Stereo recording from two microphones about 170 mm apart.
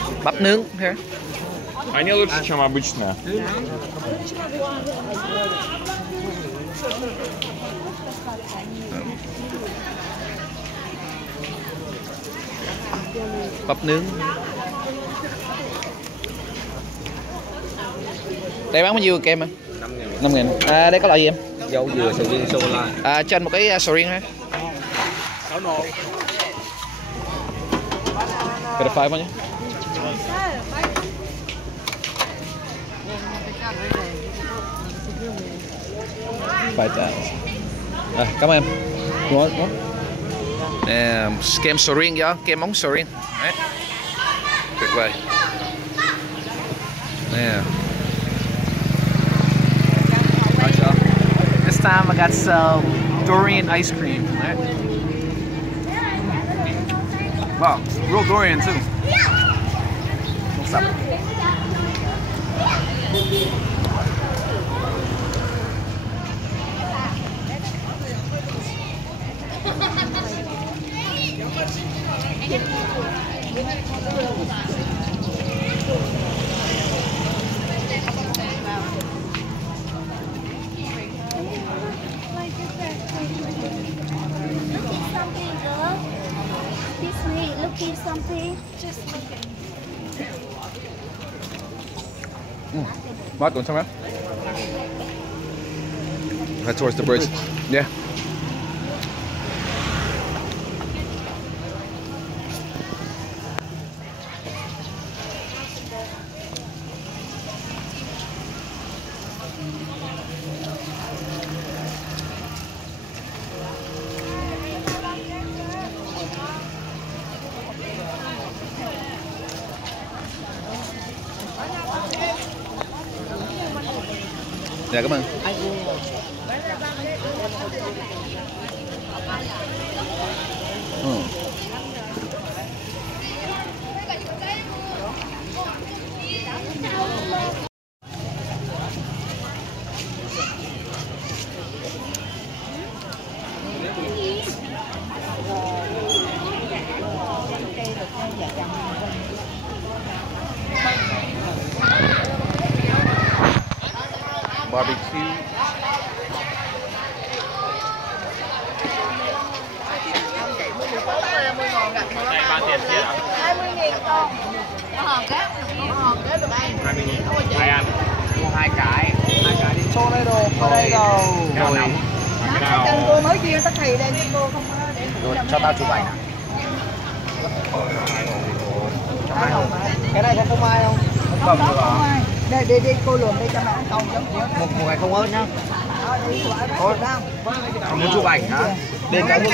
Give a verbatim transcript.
Bắp nướng. Они лучше, чем обычная. Bắp nướng. Đây bán bao nhiêu kem em? năm nghìn. À, đây có loại gì em? Dâu dừa, sầu riêng, sô la. À, cho anh một cái sầu riêng ha. Cái được five nhé. Five à, cảm ơn em. Ngon, ngon. Nè, kem sầu riêng đó, kem móng sầu riêng. Đấy. Tuyệt vời. Nè. This time I got some durian ice cream. Right? Wow, real durian too. Don't stop it. Keep something, just look at mm. Mark, want some around? Head towards the bridge. Yeah. Dạ cảm ơn. Ừ. Barbecue. Này bao tiền chia ạ? hai mươi nghìn con. Có hòn kép, có hòn kép được anh. hai mươi nghìn. Hai ăn. Mua hai cái. Hai cái đi. Cho đây đồ, vào đây rồi. Rồi. Cái nào? Cô mới chia tất thầy đây chứ cô không có để. Rồi cho tao chụp ảnh. Cho hai hộp. Cái này có phô mai không? Không có phô mai. Đây, đây, đây, cô luồn đây cho mẹ ăn con giống một, một ngày không ớt nhá. Thôi, không muốn chụp ảnh hả? Bên cái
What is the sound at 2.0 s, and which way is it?
Speech, 65° left (ahead or behind).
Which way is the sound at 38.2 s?
45° left (ahead or behind).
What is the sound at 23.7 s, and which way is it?
Speech, 20° left (ahead or behind).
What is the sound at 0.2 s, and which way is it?
Speech, 10° left (ahead or behind).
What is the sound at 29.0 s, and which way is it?
Speech, 35° left (ahead or behind).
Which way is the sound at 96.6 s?
Centre (ahead or behind).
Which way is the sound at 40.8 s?
25° left (ahead or behind).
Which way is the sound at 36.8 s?
50° left (ahead or behind).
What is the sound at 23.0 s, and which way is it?
Speech, 20° left (ahead or behind).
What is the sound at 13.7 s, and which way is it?
Speech, 25° left (ahead or behind).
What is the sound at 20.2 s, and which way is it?
Speech, 40° left (ahead or behind).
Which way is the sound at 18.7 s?
25° left (ahead or behind).